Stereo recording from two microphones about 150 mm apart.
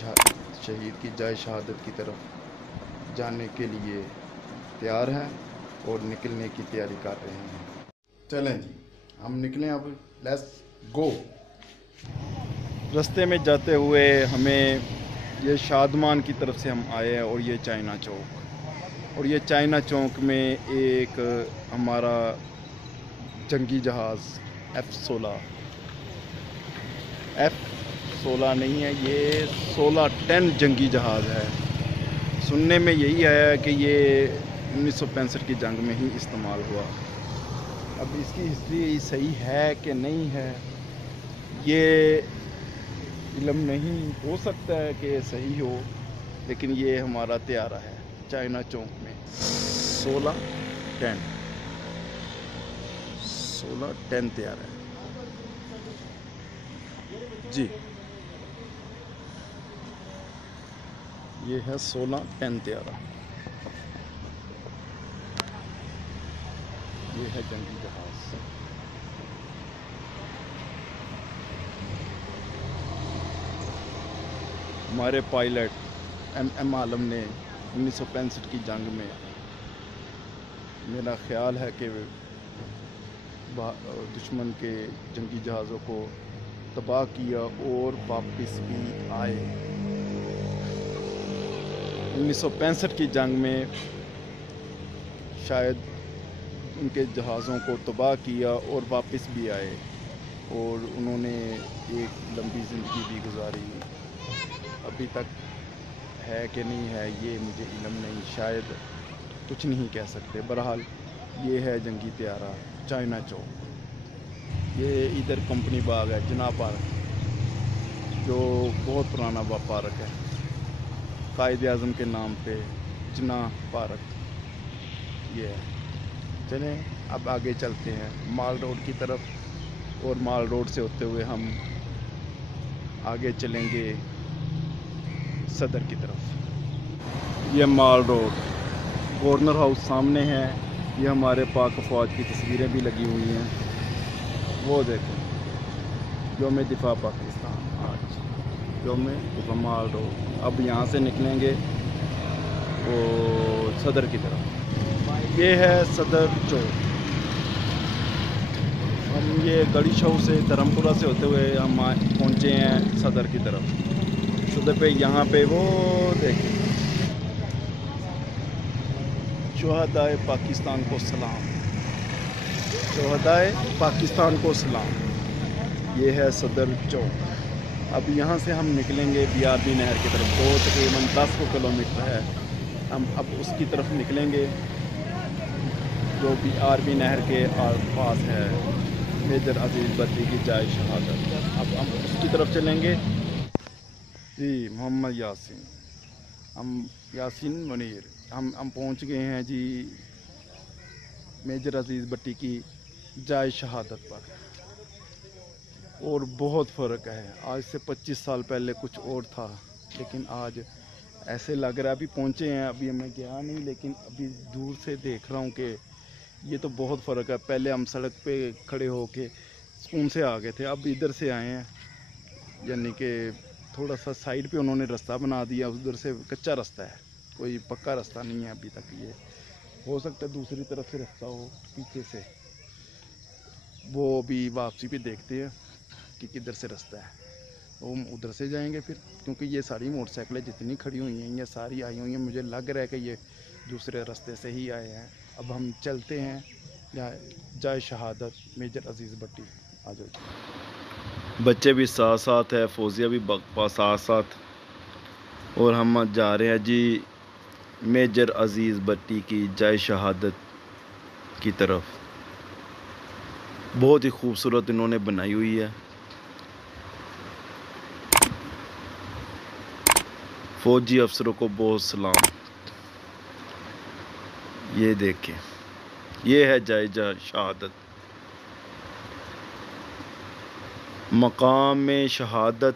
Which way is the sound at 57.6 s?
5° left (ahead or behind).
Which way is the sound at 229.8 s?
Centre (ahead or behind).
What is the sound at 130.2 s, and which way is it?
Speech, 15° left (ahead or behind).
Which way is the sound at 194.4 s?
15° left (ahead or behind).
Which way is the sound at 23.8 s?
15° left (ahead or behind).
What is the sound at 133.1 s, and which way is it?
Speech, 20° left (ahead or behind).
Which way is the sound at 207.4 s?
25° left (ahead or behind).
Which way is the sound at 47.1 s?
20° left (ahead or behind).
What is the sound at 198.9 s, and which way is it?
Speech, 15° left (ahead or behind).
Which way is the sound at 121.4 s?
25° left (ahead or behind).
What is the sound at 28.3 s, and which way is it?
Speech, 15° left (ahead or behind).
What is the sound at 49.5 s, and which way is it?
Music, 15° right (ahead or behind).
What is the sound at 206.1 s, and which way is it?
Cricket, 20° left (ahead or behind).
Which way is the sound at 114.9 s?
30° left (ahead or behind).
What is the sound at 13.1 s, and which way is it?
Speech, 10° left (ahead or behind).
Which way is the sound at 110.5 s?
20° left (ahead or behind).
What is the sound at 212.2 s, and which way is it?
Speech, 20° left (ahead or behind).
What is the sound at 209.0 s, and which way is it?
Cricket, 20° left (ahead or behind).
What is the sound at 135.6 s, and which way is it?
Speech, 15° left (ahead or behind).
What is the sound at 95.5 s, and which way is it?
Speech, 20° left (ahead or behind).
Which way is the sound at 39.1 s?
20° left (ahead or behind).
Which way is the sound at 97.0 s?
20° left (ahead or behind).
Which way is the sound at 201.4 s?
20° left (ahead or behind).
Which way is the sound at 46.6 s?
15° left (ahead or behind).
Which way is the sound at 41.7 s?
10° left (ahead or behind).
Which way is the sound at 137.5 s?
10° left (ahead or behind).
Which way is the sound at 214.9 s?
20° left (ahead or behind).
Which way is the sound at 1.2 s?
15° left (ahead or behind).